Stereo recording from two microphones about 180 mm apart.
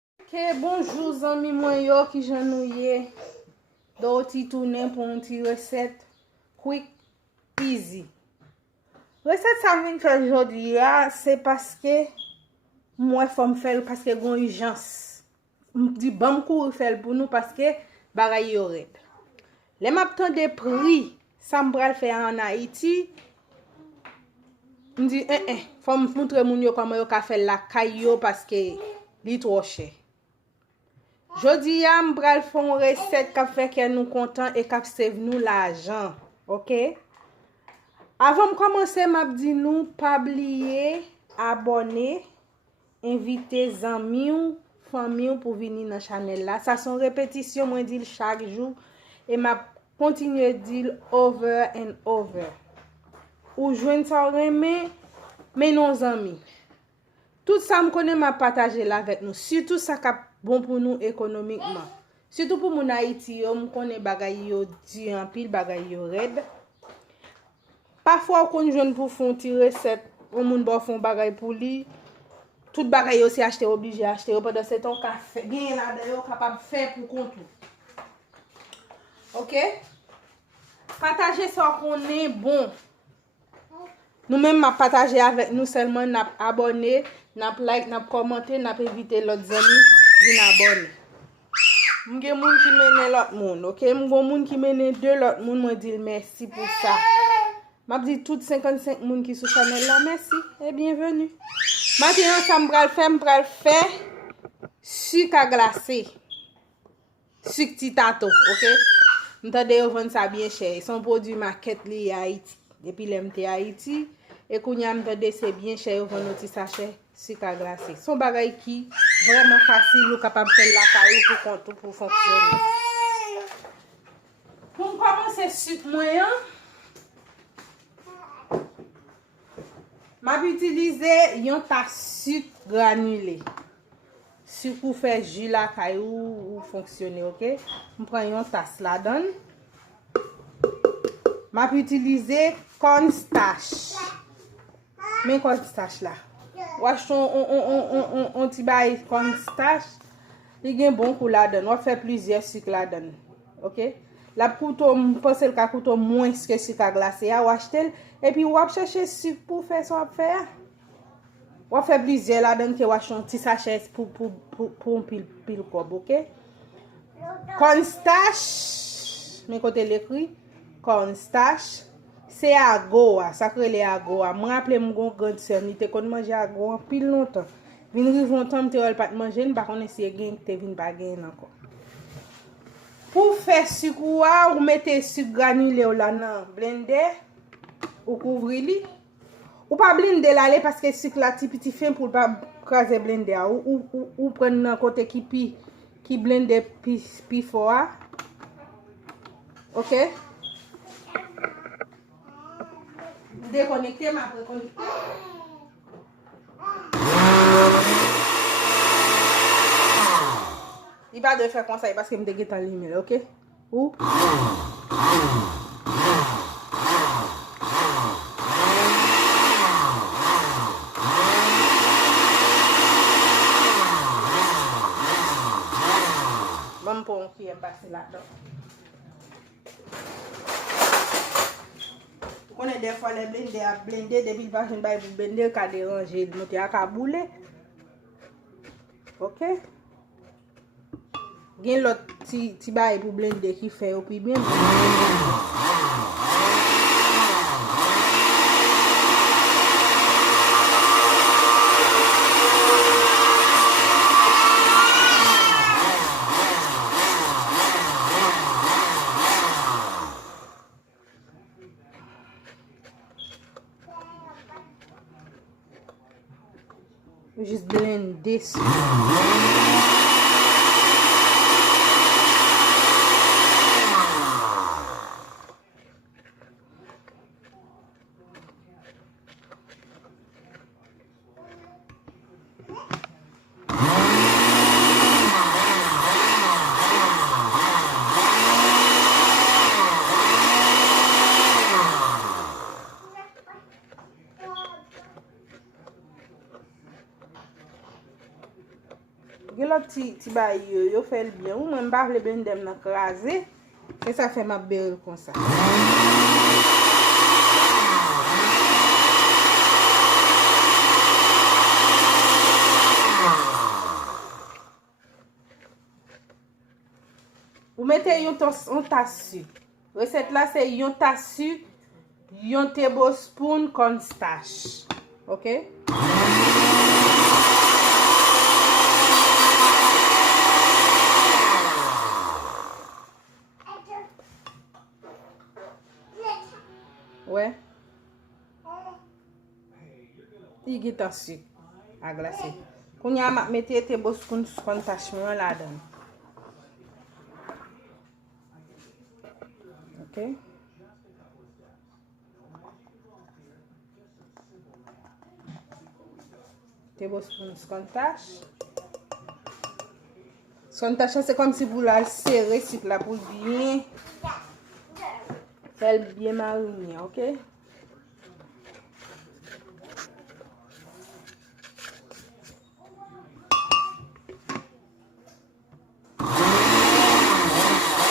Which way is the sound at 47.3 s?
Centre (ahead or behind).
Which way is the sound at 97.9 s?
5° right (ahead or behind).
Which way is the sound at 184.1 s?
20° right (ahead or behind).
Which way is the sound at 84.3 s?
Centre (ahead or behind).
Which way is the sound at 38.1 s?
5° right (ahead or behind).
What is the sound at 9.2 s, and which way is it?
A woman's voice, 15° right (ahead or behind).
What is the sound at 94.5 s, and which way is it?
Speech, centre (ahead or behind).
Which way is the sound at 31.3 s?
Centre (ahead or behind).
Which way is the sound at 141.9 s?
20° right (ahead or behind).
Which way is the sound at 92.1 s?
5° right (ahead or behind).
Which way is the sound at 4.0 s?
15° right (ahead or behind).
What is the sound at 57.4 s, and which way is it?
A woman's voice, 5° right (ahead or behind).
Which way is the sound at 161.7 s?
20° right (ahead or behind).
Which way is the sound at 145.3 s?
20° right (ahead or behind).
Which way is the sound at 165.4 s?
15° right (ahead or behind).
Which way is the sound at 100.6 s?
5° right (ahead or behind).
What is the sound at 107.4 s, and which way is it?
Speech, 5° left (ahead or behind).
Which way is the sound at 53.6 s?
10° right (ahead or behind).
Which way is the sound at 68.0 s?
Centre (ahead or behind).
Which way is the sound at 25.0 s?
Centre (ahead or behind).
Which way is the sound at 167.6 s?
15° right (ahead or behind).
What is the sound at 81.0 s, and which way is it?
A woman's voice, 5° right (ahead or behind).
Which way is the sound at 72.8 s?
5° left (ahead or behind).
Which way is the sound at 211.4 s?
20° right (ahead or behind).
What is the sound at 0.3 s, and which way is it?
Speech, 15° right (ahead or behind).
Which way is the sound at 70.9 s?
5° left (ahead or behind).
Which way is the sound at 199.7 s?
20° right (ahead or behind).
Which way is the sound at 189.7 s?
20° right (ahead or behind).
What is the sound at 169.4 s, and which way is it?
Speech, 15° right (ahead or behind).